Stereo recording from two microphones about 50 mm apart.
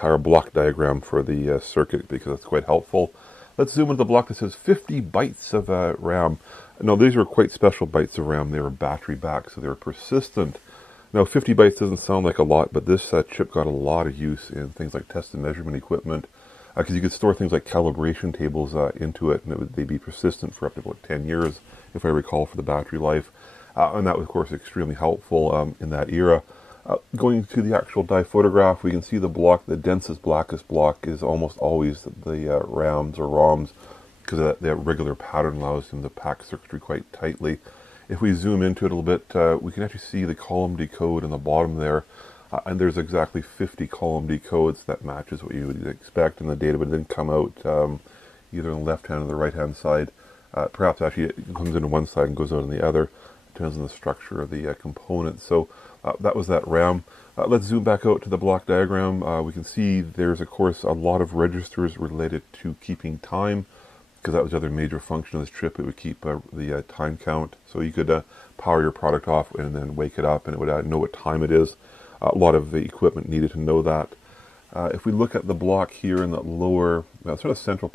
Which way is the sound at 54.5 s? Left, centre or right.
Left.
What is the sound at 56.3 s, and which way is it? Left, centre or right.
Speech, left.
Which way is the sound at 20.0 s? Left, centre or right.
Left.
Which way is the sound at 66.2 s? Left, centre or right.
Centre.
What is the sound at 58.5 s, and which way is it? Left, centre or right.
Speech, left.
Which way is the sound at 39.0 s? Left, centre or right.
Left.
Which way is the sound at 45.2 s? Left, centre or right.
Left.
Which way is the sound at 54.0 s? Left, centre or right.
Centre.